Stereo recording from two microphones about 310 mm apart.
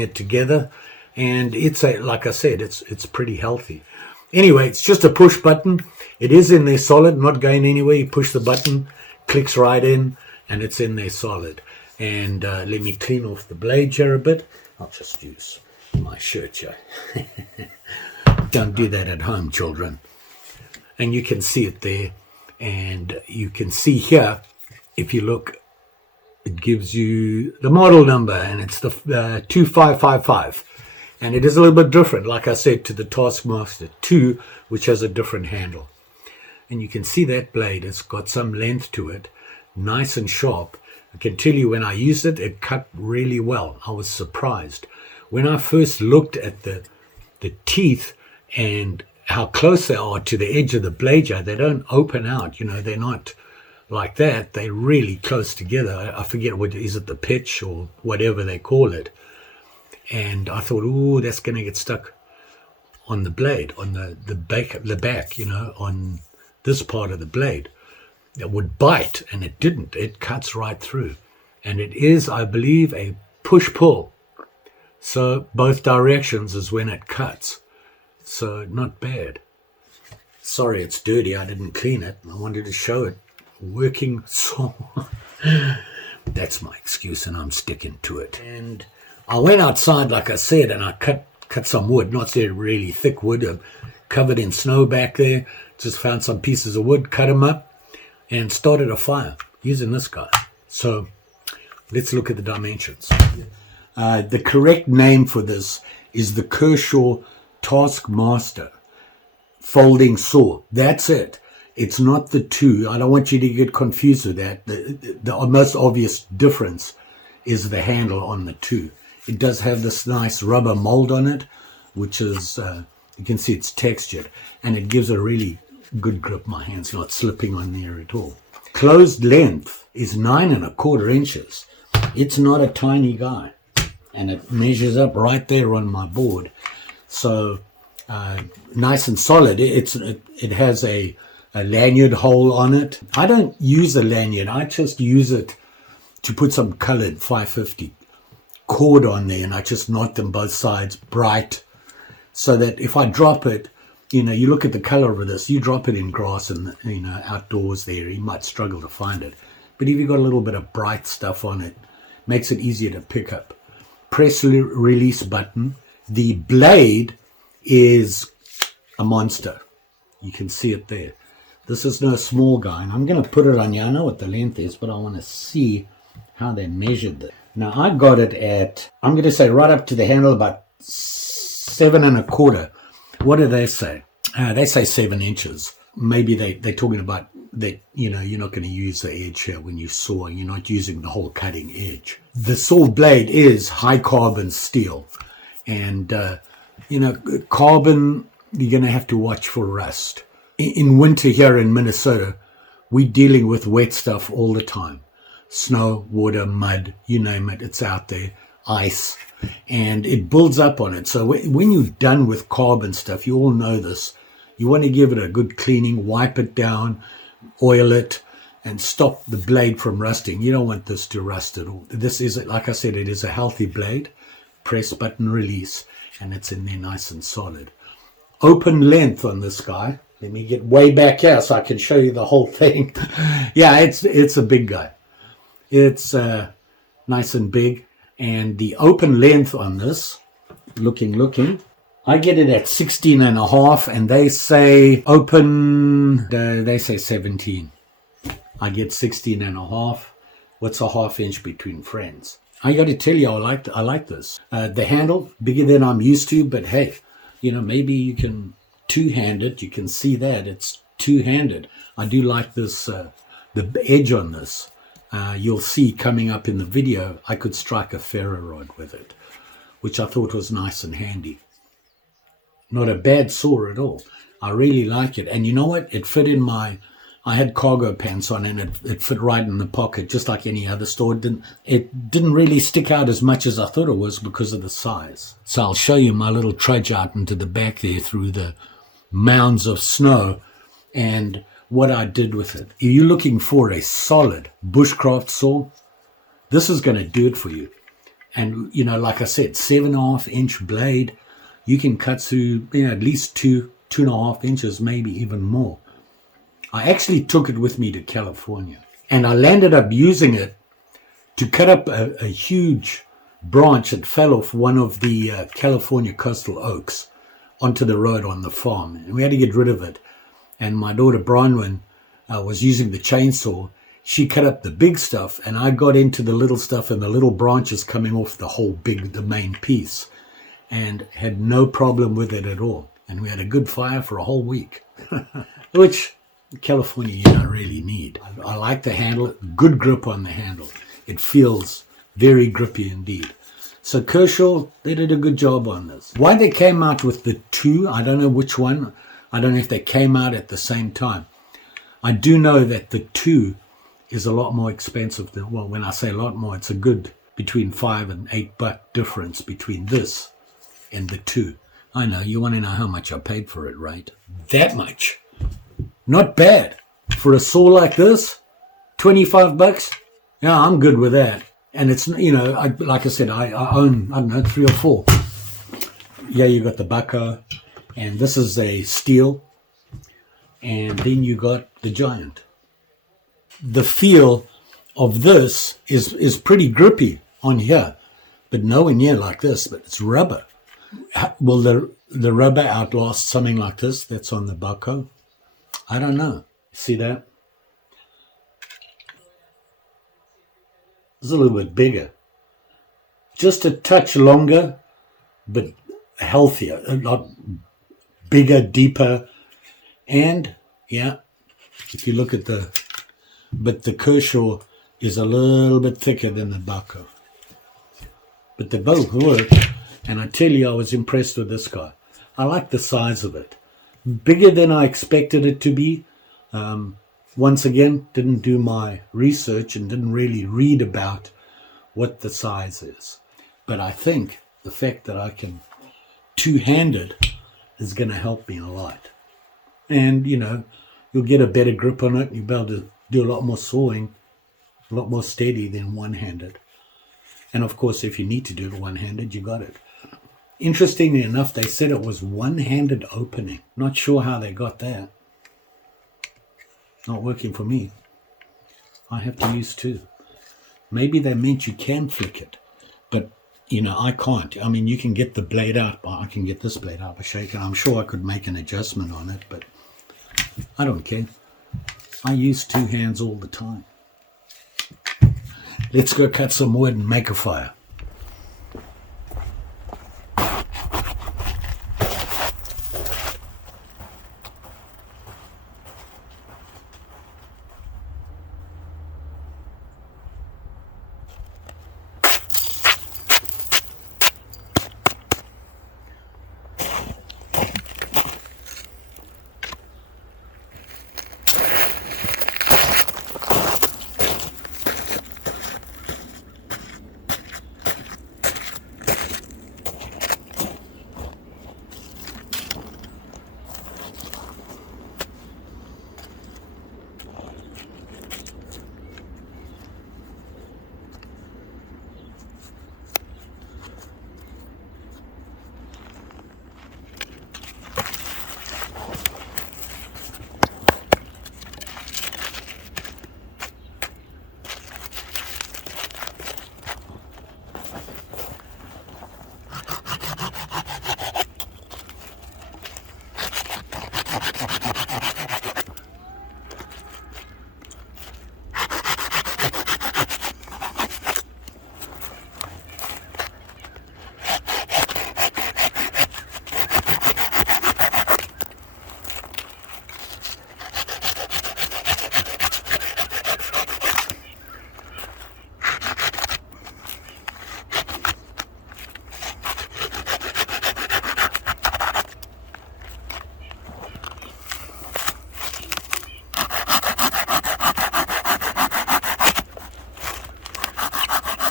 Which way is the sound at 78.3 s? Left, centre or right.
Centre.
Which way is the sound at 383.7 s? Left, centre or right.
Centre.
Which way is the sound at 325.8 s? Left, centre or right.
Centre.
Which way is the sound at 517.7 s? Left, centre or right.
Centre.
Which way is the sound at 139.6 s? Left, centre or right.
Centre.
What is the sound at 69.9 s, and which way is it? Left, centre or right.
Speech, centre.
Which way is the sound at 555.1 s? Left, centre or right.
Centre.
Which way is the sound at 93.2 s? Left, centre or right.
Centre.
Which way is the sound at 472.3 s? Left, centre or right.
Centre.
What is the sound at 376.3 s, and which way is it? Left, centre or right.
Speech, centre.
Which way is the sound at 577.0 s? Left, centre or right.
Centre.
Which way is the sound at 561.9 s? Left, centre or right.
Centre.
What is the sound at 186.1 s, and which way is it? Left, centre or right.
Speech, centre.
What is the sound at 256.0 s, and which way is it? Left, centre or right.
Speech, centre.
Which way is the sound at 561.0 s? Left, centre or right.
Centre.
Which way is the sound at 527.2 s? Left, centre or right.
Centre.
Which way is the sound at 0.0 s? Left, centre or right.
Centre.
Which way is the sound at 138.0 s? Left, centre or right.
Centre.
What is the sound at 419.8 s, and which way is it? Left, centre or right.
Speech, centre.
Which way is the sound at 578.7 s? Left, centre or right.
Centre.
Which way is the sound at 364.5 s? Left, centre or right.
Left.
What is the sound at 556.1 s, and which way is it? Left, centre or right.
Sawing, centre.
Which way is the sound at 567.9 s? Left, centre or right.
Centre.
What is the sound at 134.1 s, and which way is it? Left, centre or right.
Speech, centre.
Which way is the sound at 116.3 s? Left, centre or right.
Centre.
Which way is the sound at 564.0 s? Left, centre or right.
Centre.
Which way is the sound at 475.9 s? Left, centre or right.
Centre.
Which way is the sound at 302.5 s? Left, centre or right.
Centre.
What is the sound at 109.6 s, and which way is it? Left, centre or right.
Speech, centre.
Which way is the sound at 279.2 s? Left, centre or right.
Centre.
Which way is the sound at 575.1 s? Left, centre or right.
Centre.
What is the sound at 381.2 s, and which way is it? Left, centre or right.
Speech, centre.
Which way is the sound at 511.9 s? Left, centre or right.
Centre.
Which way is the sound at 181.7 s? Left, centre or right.
Centre.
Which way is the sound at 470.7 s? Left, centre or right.
Centre.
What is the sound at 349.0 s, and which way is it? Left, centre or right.
Speech, centre.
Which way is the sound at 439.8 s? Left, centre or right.
Centre.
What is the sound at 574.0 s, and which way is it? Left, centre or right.
Biting, centre.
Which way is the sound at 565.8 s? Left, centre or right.
Centre.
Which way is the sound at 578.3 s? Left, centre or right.
Centre.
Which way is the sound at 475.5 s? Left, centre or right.
Centre.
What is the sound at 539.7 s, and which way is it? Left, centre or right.
Sawing, centre.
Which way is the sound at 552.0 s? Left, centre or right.
Centre.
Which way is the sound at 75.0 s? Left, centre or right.
Centre.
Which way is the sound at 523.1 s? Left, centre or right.
Centre.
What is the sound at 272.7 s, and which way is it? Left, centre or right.
Speech, centre.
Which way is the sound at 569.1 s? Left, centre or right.
Centre.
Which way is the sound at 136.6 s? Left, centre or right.
Centre.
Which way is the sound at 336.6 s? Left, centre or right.
Centre.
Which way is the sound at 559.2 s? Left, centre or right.
Centre.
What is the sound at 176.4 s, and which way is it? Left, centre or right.
Speech, centre.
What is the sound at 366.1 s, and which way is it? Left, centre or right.
Speech, centre.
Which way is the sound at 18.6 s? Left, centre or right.
Centre.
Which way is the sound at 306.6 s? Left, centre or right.
Centre.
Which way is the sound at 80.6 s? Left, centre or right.
Centre.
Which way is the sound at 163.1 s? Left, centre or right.
Centre.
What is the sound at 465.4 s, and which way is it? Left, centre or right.
Speech, left.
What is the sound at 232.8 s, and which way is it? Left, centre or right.
Speech, centre.